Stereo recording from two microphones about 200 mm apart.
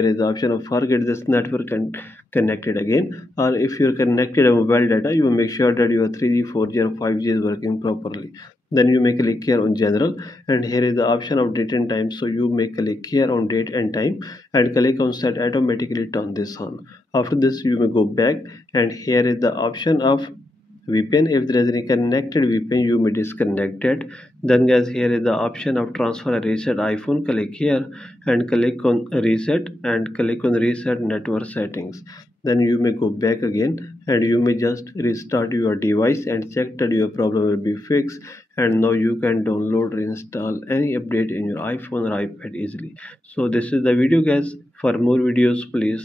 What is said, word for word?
there is the option of forget this network and connected again, or if you're connected a mobile data, you make sure that your three G, four G or five G is working properly. Then you may click here on general, and here is the option of date and time. So you may click here on date and time and click on set automatically, turn this on. After this you may go back, and here is the option of V P N. If there is any connected V P N, you may disconnect it. Then guys, here is the option of transfer or reset iPhone. Click here and click on reset and click on reset network settings. Then you may go back again, and you may just restart your device and check that your problem will be fixed, and now you can download or install any update in your iPhone or iPad easily. So this is the video guys. For more videos, please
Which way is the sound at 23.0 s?
15° left (ahead or behind).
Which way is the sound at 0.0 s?
20° left (ahead or behind).